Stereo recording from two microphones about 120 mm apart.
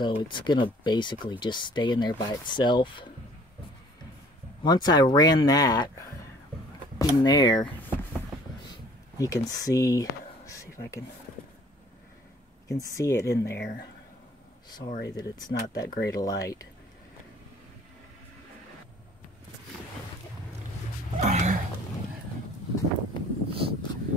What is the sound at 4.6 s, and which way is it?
Speech, 35° left (ahead or behind).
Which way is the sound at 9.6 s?
30° left (ahead or behind).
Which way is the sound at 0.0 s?
40° left (ahead or behind).